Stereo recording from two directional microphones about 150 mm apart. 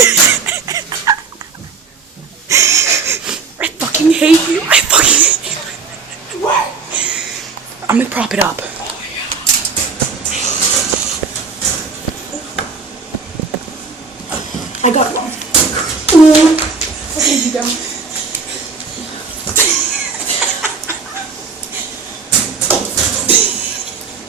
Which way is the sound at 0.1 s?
15° right (ahead or behind).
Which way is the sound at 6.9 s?
10° right (ahead or behind).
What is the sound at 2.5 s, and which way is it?
Wheeze, 20° right (ahead or behind).